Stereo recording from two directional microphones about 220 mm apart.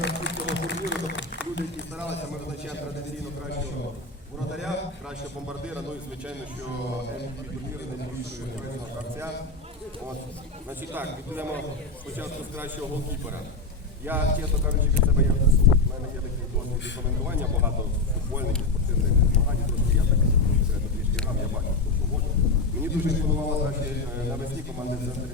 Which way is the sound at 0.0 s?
55° left (ahead or behind).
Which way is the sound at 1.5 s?
55° left (ahead or behind).